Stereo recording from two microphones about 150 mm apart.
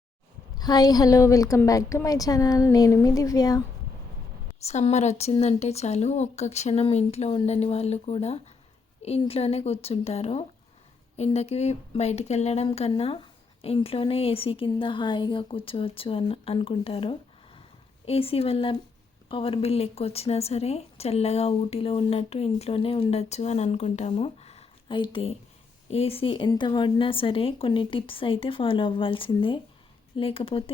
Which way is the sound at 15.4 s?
35° left (ahead or behind).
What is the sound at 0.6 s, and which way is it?
A woman's voice, 25° left (ahead or behind).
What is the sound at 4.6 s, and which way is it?
Speech, 45° left (ahead or behind).